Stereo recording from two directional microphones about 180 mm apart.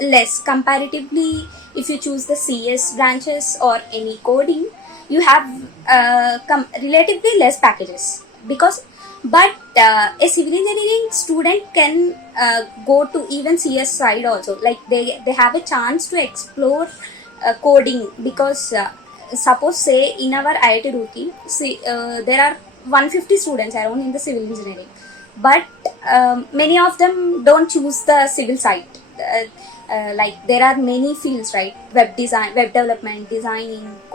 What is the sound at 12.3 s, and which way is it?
Music, 20° left (ahead or behind).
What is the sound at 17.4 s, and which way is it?
A woman's voice, 20° left (ahead or behind).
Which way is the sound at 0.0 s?
20° left (ahead or behind).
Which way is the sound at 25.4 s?
20° left (ahead or behind).